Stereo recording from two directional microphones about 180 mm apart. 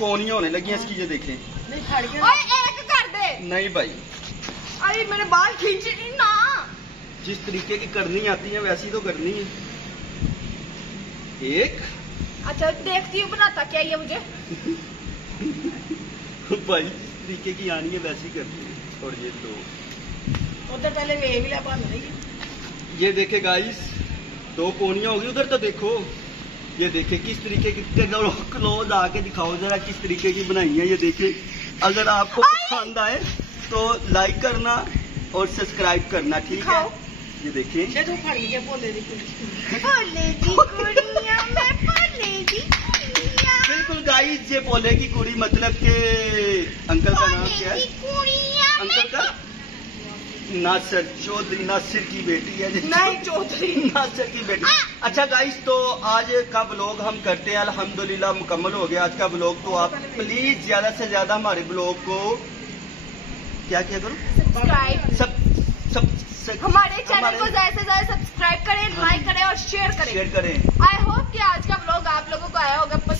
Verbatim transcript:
Phone ही होने लगी इसकी, ये देखें। नहीं खड़ गया। ओए एक कर दे। नहीं भाई, अरे मैंने बाल खींचे नहीं ना। जिस तरीके की करनी आती है वैसी तो करनी है। एक अच्छा देखती हूँ बनाता क्या ये मुझे। भाई जिस तरीके की आनी है वैसी करनी है। और ये दो उधर पहले वे भी ला बन रही है। ये देखे गाइस, दो कोनियां होगी। उधर तो देखो, ये देखे किस तरीके की, क्लोज आके दिखाओ जरा किस तरीके की बनाई है। ये देखे, अगर आपको पसंद आए तो लाइक करना और सब्सक्राइब करना, ठीक है। ये देखिए बिल्कुल गाइस, ये बोले की कुड़ी मतलब के अंकल का नाम क्या है? अंकल का नासिर, चौधरी नासिर की बेटी है। नहीं चौधरी नासिर की बेटी। अच्छा गाइस, तो आज का ब्लॉग हम करते हैं अल्हम्दुलिल्लाह मुकम्मल हो गया आज का ब्लॉग। तो आप प्लीज ज्यादा से ज्यादा हमारे ब्लॉग को क्या क्या करो, सब्सक्राइब सब सब हमारे चैनल को ज्यादा से ज्यादा सब्सक्राइब करें, लाइक करें और शेयर करें शेयर करें। आई होप कि आज का ब्लॉग आप लोगों को आया होगा।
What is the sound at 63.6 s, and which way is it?
A man's voice, 20° left (ahead or behind).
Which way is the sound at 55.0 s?
15° left (ahead or behind).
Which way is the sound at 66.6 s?
15° left (ahead or behind).